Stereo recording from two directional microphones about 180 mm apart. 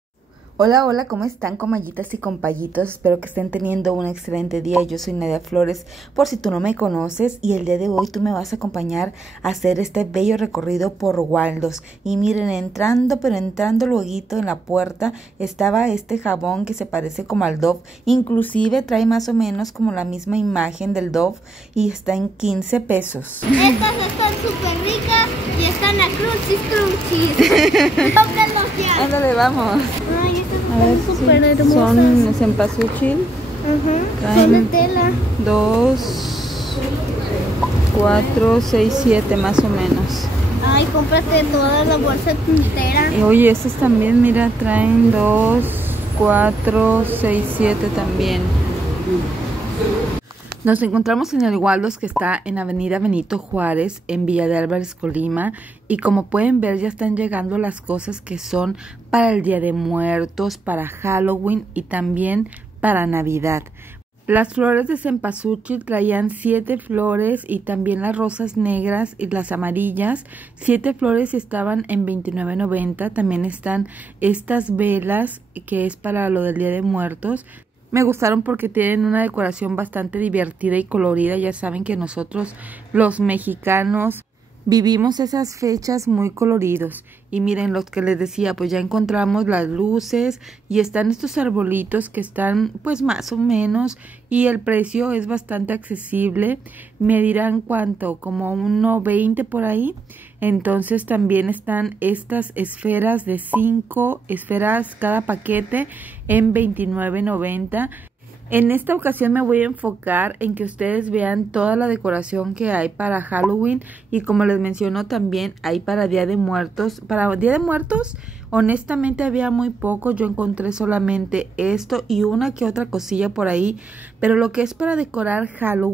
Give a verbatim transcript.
Hola, hola, ¿cómo están, comallitas y compallitos? Espero que estén teniendo un excelente día. Yo soy Nadia Flores, por si tú no me conoces, y el día de hoy tú me vas a acompañar a hacer este bello recorrido por Waldos. Y miren, entrando, pero entrando luego en la puerta, estaba este jabón que se parece como al Dove, inclusive trae más o menos como la misma imagen del Dove, y está en quince pesos. Estas están súper ricas y están a crunchies, crunchies. Tócalos ya. Ándale, vamos. Ay, a ver, súper hermosas. Son cempasúchil. Ajá. Son de tela. Dos, cuatro, seis, siete más o menos. Ay, cómprate toda la bolsa entera. Y oye, estos también, mira, traen dos, cuatro, seis, siete también. Nos encontramos en el Waldos, que está en Avenida Benito Juárez, en Villa de Álvarez, Colima, y como pueden ver ya están llegando las cosas que son para el Día de Muertos, para Halloween y también para Navidad. Las flores de cempasúchil traían siete flores y también las rosas negras y las amarillas, siete flores estaban en veintinueve noventa. También están estas velas que es para lo del Día de Muertos. Me gustaron porque tienen una decoración bastante divertida y colorida. Ya saben que nosotros los mexicanos vivimos esas fechas muy coloridos. Y miren lo que les decía, pues ya encontramos las luces y están estos arbolitos que están pues más o menos, y el precio es bastante accesible. Me dirán cuánto, como uno veinte por ahí. Entonces también están estas esferas de cinco esferas cada paquete en veintinueve noventa. En esta ocasión me voy a enfocar en que ustedes vean toda la decoración que hay para Halloween, y como les menciono también hay para Día de Muertos. Para Día de Muertos honestamente había muy poco, yo encontré solamente esto y una que otra cosilla por ahí, pero lo que es para decorar Halloween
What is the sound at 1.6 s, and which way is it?
A woman's voice, 10° left (ahead or behind).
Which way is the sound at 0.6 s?
20° right (ahead or behind).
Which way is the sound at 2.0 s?
10° right (ahead or behind).